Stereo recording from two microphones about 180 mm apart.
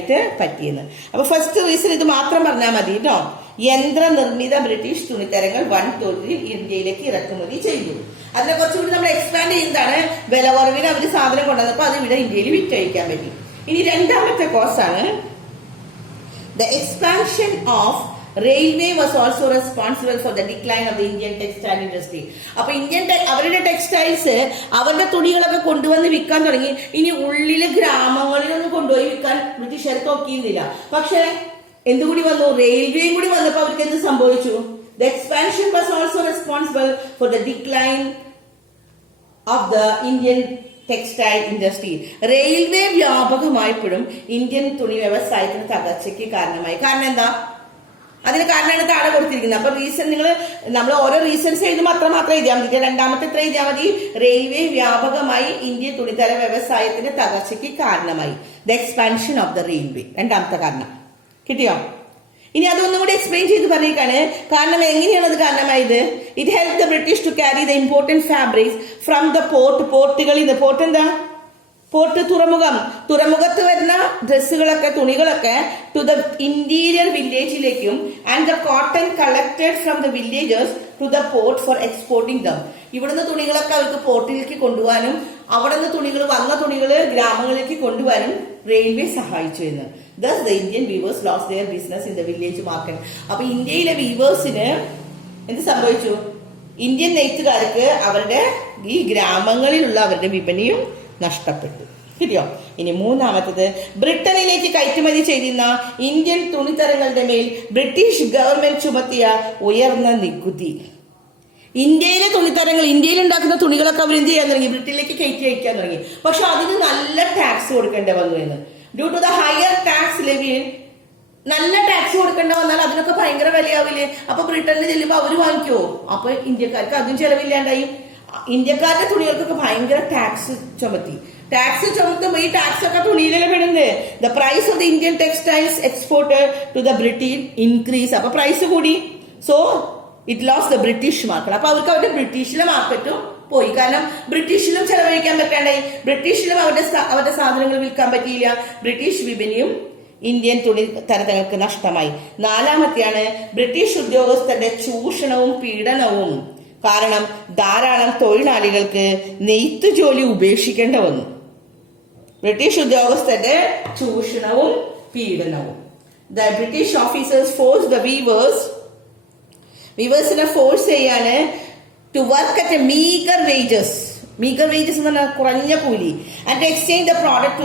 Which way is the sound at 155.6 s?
50° right (ahead or behind).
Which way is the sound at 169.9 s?
50° right (ahead or behind).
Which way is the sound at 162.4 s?
40° right (ahead or behind).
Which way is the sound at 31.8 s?
50° right (ahead or behind).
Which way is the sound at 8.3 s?
45° right (ahead or behind).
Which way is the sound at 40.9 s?
40° right (ahead or behind).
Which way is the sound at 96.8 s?
45° right (ahead or behind).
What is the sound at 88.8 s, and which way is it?
A woman's voice, 45° right (ahead or behind).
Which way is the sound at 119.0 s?
45° right (ahead or behind).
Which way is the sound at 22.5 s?
50° right (ahead or behind).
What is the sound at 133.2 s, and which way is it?
A woman's voice, 50° right (ahead or behind).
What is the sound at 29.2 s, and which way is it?
A woman's voice, 40° right (ahead or behind).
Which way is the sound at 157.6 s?
50° right (ahead or behind).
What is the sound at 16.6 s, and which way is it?
A woman's voice, 45° right (ahead or behind).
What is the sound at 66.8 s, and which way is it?
A woman's voice, 35° right (ahead or behind).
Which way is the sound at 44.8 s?
40° right (ahead or behind).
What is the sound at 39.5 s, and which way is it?
A woman's voice, 35° right (ahead or behind).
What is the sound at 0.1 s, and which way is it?
A woman's voice, 40° right (ahead or behind).